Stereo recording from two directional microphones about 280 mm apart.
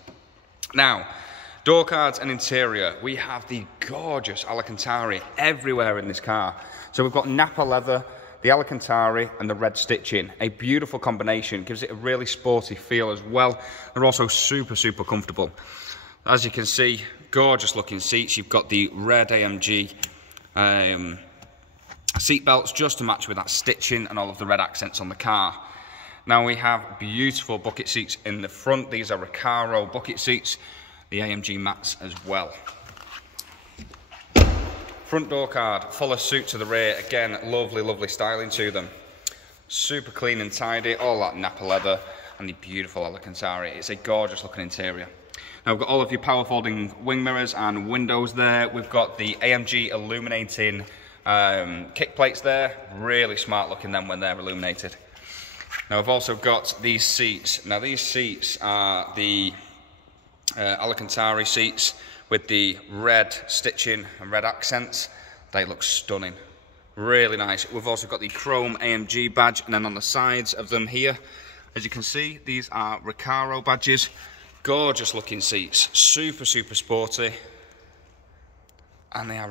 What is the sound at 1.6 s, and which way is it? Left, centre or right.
A man's voice, centre.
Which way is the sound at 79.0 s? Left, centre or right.
Centre.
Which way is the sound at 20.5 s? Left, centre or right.
Right.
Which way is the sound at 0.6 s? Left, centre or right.
Centre.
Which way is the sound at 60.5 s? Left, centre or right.
Right.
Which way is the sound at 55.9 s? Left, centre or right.
Centre.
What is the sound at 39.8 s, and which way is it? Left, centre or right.
A man's voice, centre.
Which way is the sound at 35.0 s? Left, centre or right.
Centre.